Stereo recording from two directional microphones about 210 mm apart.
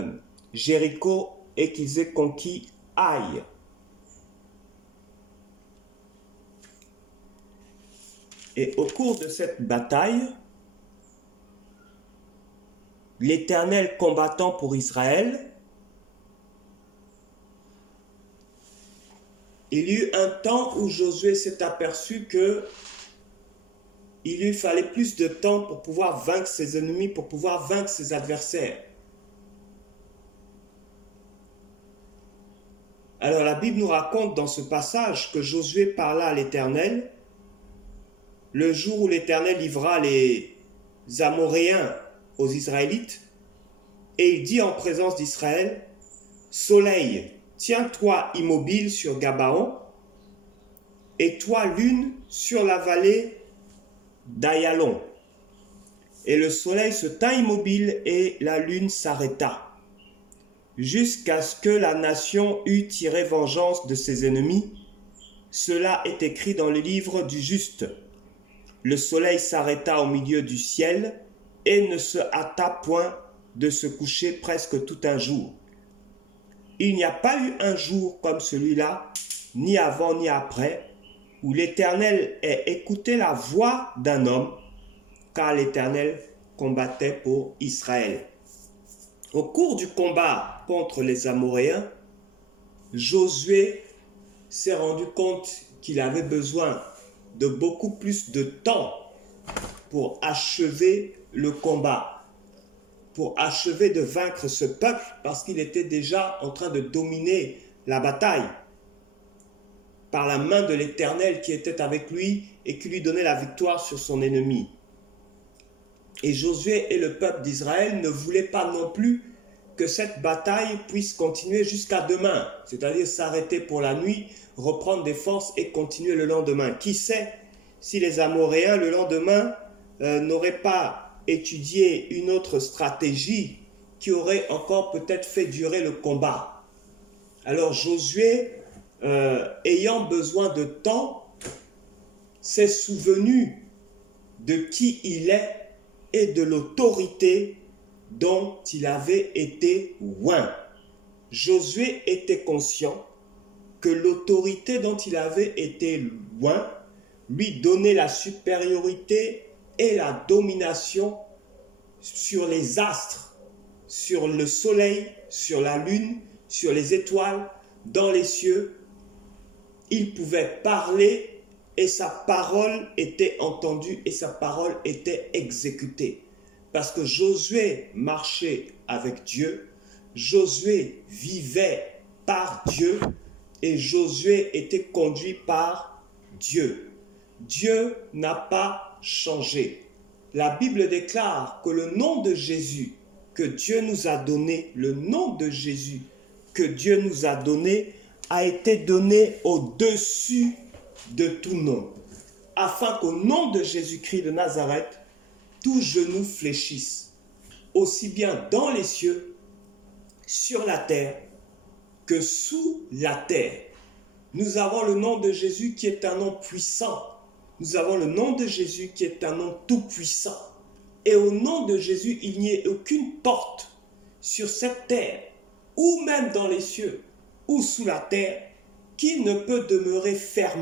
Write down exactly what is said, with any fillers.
Jéricho et qu'ils aient conquis Aïe. Et au cours de cette bataille, l'Éternel combattant pour Israël, il y eut un temps où Josué s'est aperçu que il lui fallait plus de temps pour pouvoir vaincre ses ennemis, pour pouvoir vaincre ses adversaires. Alors la Bible nous raconte dans ce passage que Josué parla à l'Éternel le jour où l'Éternel livra les Amoréens aux Israélites, et il dit en présence d'Israël, « Soleil, tiens-toi immobile sur Gabaon, et toi lune sur la vallée d'Ayalon. » Et le soleil se tint immobile et la lune s'arrêta, jusqu'à ce que la nation eût tiré vengeance de ses ennemis. Cela est écrit dans le livre du juste. Le soleil s'arrêta au milieu du ciel et ne se hâta point de se coucher presque tout un jour. Il n'y a pas eu un jour comme celui-là, ni avant ni après, où l'Éternel ait écouté la voix d'un homme, car l'Éternel combattait pour Israël. Au cours du combat contre les Amoréens, Josué s'est rendu compte qu'il avait besoin de beaucoup plus de temps pour achever le combat, pour achever de vaincre ce peuple, parce qu'il était déjà en train de dominer la bataille par la main de l'Éternel qui était avec lui et qui lui donnait la victoire sur son ennemi. Et Josué et le peuple d'Israël ne voulaient pas non plus que cette bataille puisse continuer jusqu'à demain, c'est-à-dire s'arrêter pour la nuit, reprendre des forces et continuer le lendemain. Qui sait si les Amoréens, le lendemain, euh, n'auraient pas étudié une autre stratégie qui aurait encore peut-être fait durer le combat. Alors Josué, euh, ayant besoin de temps, s'est souvenu de qui il est et de l'autorité dont il avait été oint. Josué était conscient que l'autorité dont il avait été oint lui donnait la supériorité et la domination sur les astres, sur le soleil, sur la lune, sur les étoiles, dans les cieux. Il pouvait parler et sa parole était entendue et sa parole était exécutée. Parce que Josué marchait avec Dieu, Josué vivait par Dieu et Josué était conduit par Dieu. Dieu n'a pas changé. La Bible déclare que le nom de Jésus que Dieu nous a donné, le nom de Jésus que Dieu nous a donné, a été donné au-dessus de tout nom, afin qu'au nom de Jésus-Christ de Nazareth, tout genou fléchisse, aussi bien dans les cieux, sur la terre, que sous la terre. Nous avons le nom de Jésus qui est un nom puissant. Nous avons le nom de Jésus qui est un nom tout-puissant. Et au nom de Jésus, il n'y a aucune porte sur cette terre, ou même dans les cieux, ou sous la terre, qui ne peut demeurer fermée.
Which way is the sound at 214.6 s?
40° right (ahead or behind).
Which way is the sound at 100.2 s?
40° right (ahead or behind).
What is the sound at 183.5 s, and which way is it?
Speech, 40° right (ahead or behind).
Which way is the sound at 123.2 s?
45° right (ahead or behind).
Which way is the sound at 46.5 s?
40° right (ahead or behind).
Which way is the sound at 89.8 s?
40° right (ahead or behind).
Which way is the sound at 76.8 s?
35° right (ahead or behind).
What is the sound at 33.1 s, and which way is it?
A man's voice, 40° right (ahead or behind).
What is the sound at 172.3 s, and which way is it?
Speech, 40° right (ahead or behind).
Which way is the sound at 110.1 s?
40° right (ahead or behind).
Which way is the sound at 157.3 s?
40° right (ahead or behind).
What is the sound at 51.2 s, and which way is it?
Speech, 40° right (ahead or behind).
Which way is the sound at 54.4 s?
30° right (ahead or behind).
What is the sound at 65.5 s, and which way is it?
Speech, 35° right (ahead or behind).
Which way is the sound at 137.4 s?
40° right (ahead or behind).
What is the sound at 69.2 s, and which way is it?
A man's voice, 35° right (ahead or behind).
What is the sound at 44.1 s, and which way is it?
A man's voice, 40° right (ahead or behind).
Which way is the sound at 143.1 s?
45° right (ahead or behind).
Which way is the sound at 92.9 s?
35° right (ahead or behind).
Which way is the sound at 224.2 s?
40° right (ahead or behind).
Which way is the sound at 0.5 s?
20° right (ahead or behind).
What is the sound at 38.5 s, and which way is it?
A man's voice, 40° right (ahead or behind).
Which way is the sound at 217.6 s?
40° right (ahead or behind).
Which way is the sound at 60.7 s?
35° right (ahead or behind).